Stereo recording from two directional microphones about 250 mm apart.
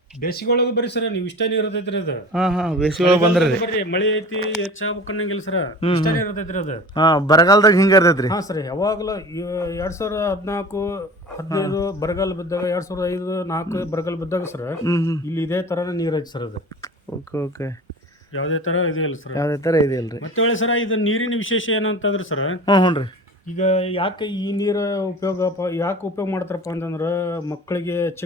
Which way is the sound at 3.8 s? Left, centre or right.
Left.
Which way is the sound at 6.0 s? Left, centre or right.
Left.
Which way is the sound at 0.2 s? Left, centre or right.
Left.